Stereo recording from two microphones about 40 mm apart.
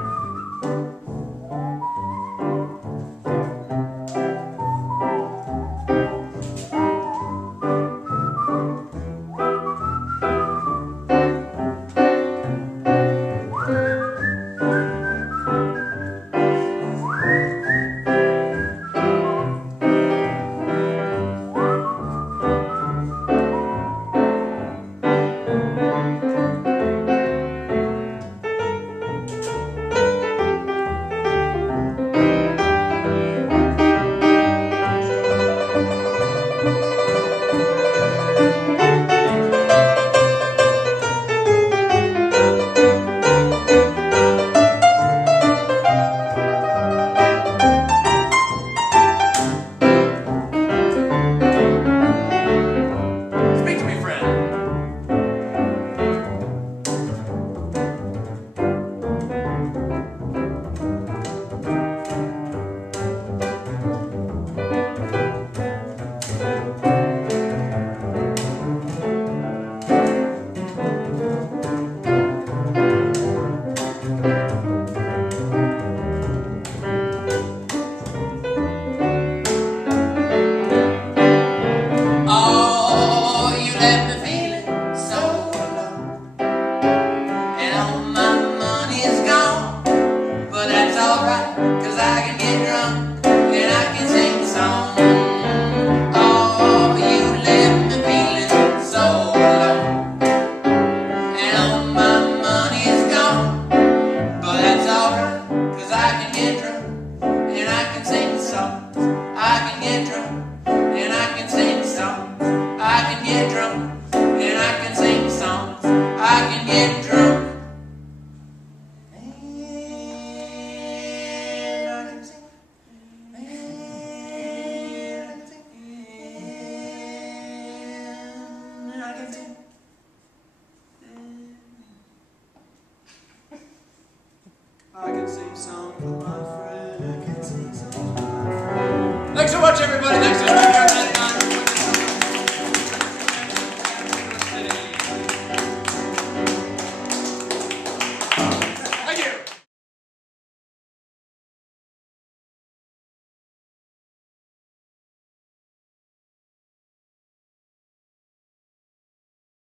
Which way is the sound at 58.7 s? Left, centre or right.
Centre.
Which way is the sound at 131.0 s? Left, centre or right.
Centre.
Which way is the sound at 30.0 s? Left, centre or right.
Centre.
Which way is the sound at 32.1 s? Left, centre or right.
Centre.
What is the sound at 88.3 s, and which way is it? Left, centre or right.
Music, centre.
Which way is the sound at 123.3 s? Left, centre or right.
Centre.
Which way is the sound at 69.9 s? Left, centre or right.
Centre.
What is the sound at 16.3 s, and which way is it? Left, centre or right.
Whistling, centre.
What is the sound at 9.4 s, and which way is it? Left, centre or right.
Whistling, centre.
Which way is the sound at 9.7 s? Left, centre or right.
Centre.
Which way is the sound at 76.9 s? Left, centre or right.
Centre.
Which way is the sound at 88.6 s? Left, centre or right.
Centre.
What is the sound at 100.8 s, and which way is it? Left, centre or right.
Music, centre.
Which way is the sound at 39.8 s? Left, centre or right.
Centre.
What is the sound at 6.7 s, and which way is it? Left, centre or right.
Music, centre.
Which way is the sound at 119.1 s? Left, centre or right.
Centre.